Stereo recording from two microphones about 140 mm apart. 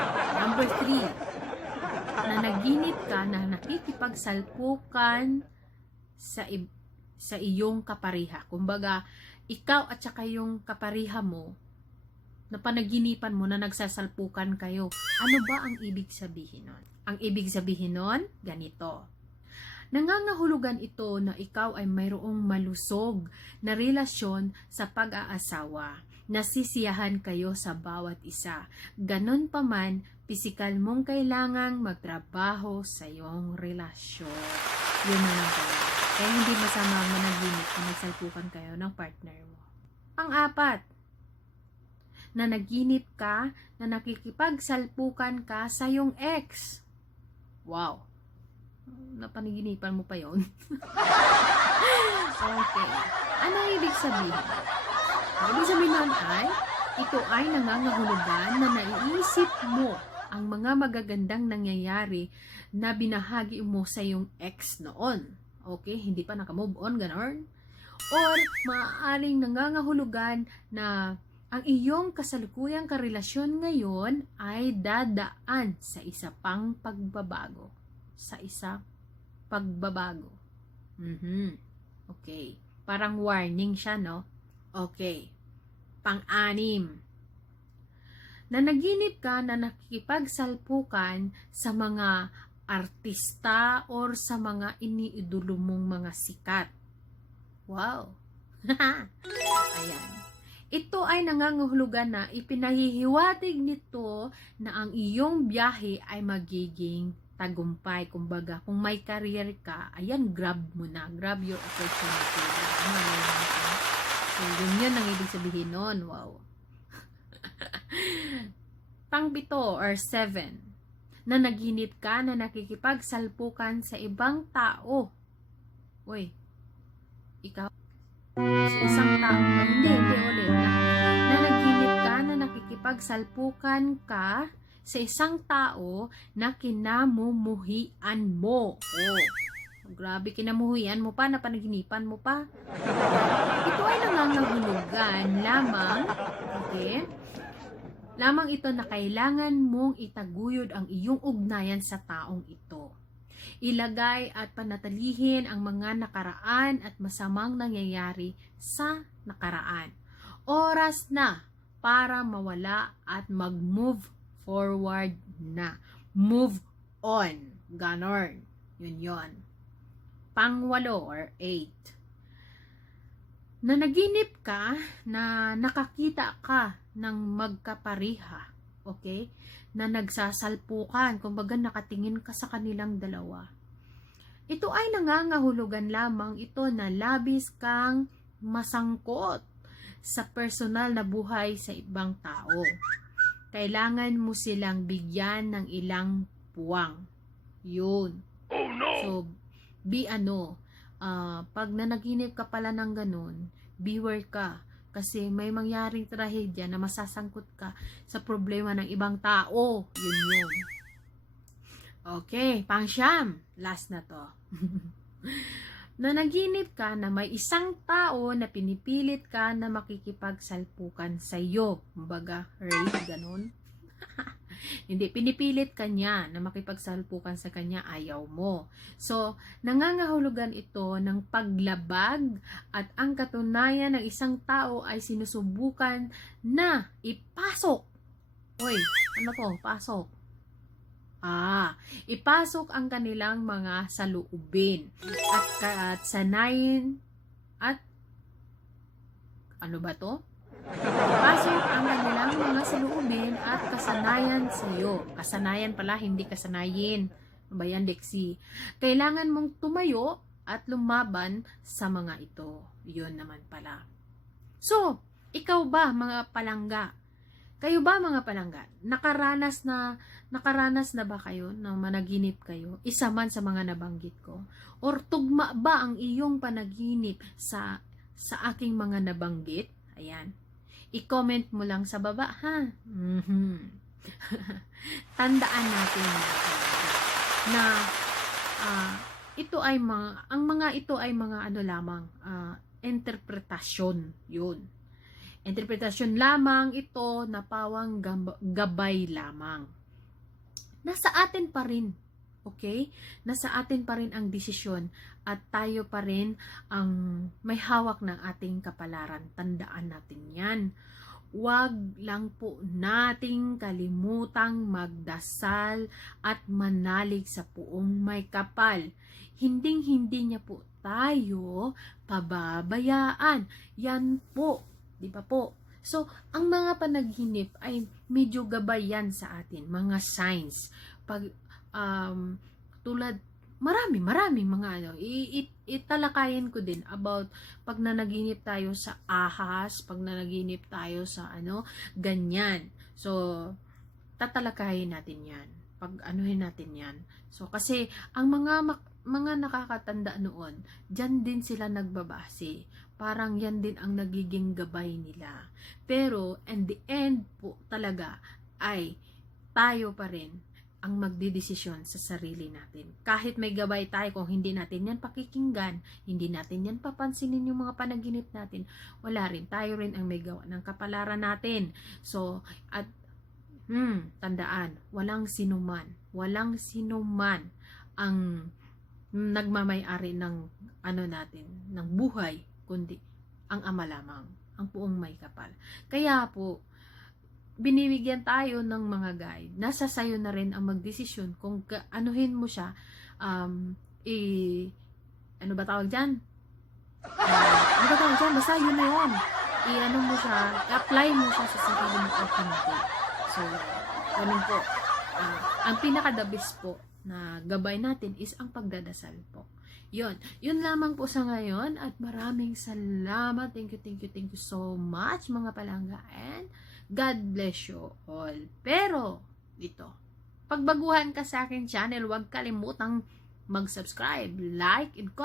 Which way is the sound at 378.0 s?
10° right (ahead or behind).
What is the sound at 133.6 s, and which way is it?
A woman's voice, 15° right (ahead or behind).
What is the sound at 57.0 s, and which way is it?
A woman's voice, 15° right (ahead or behind).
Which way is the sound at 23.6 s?
15° right (ahead or behind).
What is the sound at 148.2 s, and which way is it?
A woman's voice, 15° right (ahead or behind).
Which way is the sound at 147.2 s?
10° right (ahead or behind).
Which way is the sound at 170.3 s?
10° right (ahead or behind).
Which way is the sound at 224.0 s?
15° right (ahead or behind).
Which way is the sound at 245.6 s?
15° right (ahead or behind).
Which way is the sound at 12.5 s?
15° right (ahead or behind).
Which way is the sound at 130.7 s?
Centre (ahead or behind).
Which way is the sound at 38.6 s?
15° right (ahead or behind).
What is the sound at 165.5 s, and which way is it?
A woman's voice, 10° right (ahead or behind).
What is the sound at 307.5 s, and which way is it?
A woman's voice, 10° right (ahead or behind).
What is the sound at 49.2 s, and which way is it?
A woman's voice, 15° right (ahead or behind).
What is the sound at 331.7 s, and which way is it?
A woman's voice, 10° right (ahead or behind).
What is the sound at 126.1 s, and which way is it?
A woman's voice, 15° right (ahead or behind).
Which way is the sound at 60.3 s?
15° right (ahead or behind).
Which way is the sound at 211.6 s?
15° right (ahead or behind).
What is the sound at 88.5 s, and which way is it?
A woman's voice, 15° right (ahead or behind).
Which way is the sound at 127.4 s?
10° right (ahead or behind).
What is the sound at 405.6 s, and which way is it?
A woman's voice, 10° right (ahead or behind).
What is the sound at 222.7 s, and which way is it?
Speech, centre (ahead or behind).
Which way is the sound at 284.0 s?
15° right (ahead or behind).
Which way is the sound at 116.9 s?
15° right (ahead or behind).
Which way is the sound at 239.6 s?
20° right (ahead or behind).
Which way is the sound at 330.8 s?
10° right (ahead or behind).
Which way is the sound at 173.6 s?
15° right (ahead or behind).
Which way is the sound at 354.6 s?
15° right (ahead or behind).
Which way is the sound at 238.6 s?
Centre (ahead or behind).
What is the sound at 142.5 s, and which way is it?
Speech, 5° right (ahead or behind).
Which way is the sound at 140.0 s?
15° right (ahead or behind).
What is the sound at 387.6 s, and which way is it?
A woman's voice, 10° right (ahead or behind).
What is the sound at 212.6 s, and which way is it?
Speech, 10° right (ahead or behind).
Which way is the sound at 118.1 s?
15° right (ahead or behind).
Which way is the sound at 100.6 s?
15° right (ahead or behind).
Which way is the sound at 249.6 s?
10° right (ahead or behind).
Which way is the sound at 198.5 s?
Centre (ahead or behind).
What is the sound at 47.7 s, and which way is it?
A woman's voice, 10° right (ahead or behind).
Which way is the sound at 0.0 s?
5° right (ahead or behind).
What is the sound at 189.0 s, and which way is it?
A woman's voice, 10° right (ahead or behind).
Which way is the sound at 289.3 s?
10° right (ahead or behind).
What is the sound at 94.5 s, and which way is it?
A woman's voice, 10° right (ahead or behind).